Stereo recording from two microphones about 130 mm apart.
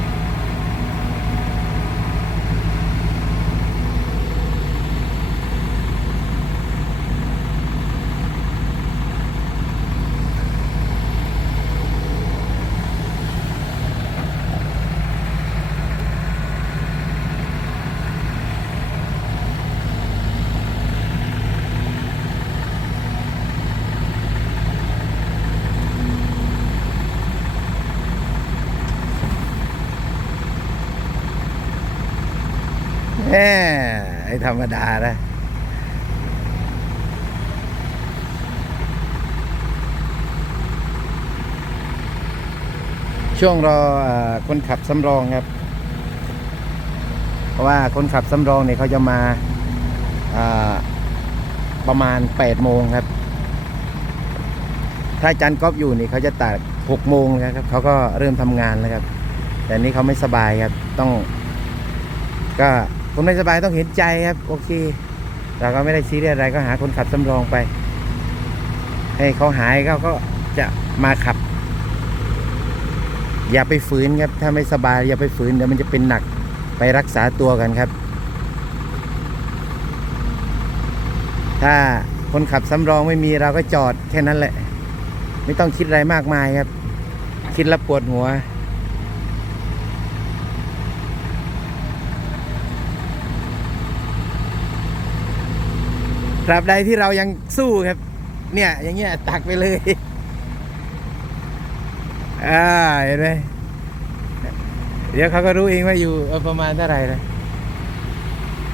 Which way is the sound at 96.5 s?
20° right (ahead or behind).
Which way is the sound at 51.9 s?
30° right (ahead or behind).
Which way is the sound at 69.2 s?
20° right (ahead or behind).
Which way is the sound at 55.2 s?
25° right (ahead or behind).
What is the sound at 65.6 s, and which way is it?
Speech, 20° right (ahead or behind).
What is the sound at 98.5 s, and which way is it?
Speech, 25° right (ahead or behind).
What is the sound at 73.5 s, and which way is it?
Speech, 25° right (ahead or behind).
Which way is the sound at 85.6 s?
25° right (ahead or behind).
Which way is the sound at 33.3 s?
25° right (ahead or behind).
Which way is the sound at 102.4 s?
15° right (ahead or behind).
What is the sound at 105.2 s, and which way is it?
Speech, 15° right (ahead or behind).